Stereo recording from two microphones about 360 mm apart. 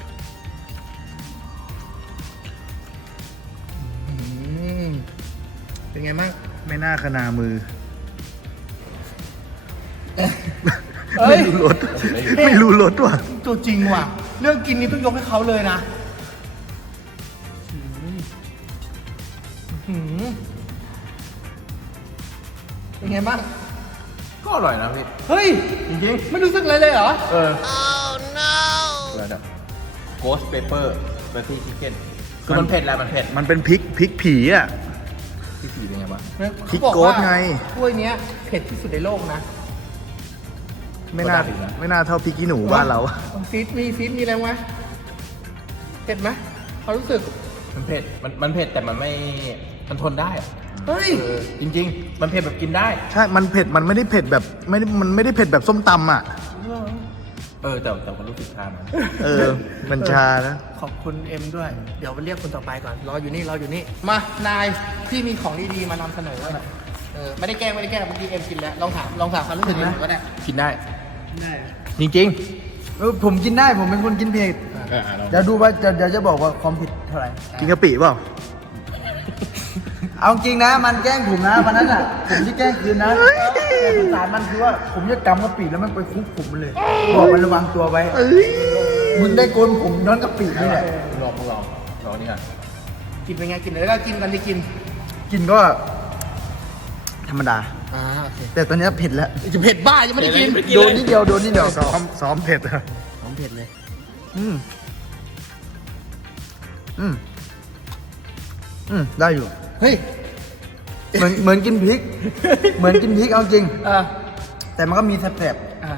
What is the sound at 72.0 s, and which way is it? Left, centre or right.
A man's voice, centre.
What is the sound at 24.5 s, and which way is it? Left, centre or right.
Speech, centre.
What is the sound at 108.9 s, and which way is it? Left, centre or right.
Speech, centre.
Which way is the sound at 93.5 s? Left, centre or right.
Centre.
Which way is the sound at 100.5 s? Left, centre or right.
Centre.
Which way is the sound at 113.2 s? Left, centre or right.
Centre.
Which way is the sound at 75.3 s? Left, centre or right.
Centre.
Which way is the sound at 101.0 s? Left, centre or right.
Centre.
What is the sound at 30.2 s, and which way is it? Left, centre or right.
Speech, centre.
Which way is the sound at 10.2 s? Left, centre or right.
Centre.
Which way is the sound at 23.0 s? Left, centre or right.
Centre.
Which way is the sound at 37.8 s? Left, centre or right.
Centre.